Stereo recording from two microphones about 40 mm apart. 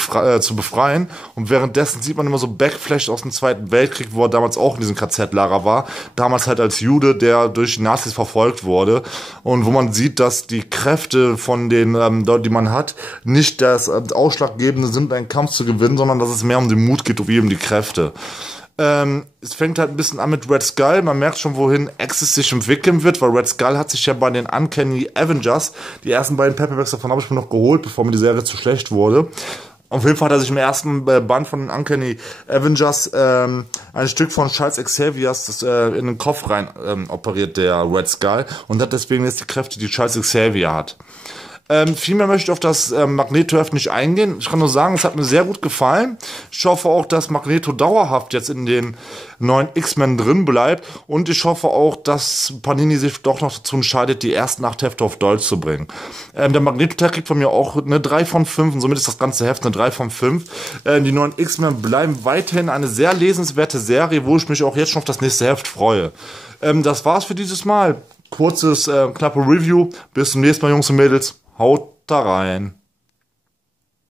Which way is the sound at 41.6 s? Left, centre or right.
Centre.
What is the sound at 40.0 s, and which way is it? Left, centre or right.
Speech, centre.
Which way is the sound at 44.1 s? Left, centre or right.
Centre.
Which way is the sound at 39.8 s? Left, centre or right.
Centre.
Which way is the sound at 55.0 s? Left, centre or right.
Right.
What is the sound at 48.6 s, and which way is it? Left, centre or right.
Speech, centre.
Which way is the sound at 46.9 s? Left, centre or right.
Centre.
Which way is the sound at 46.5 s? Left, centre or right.
Centre.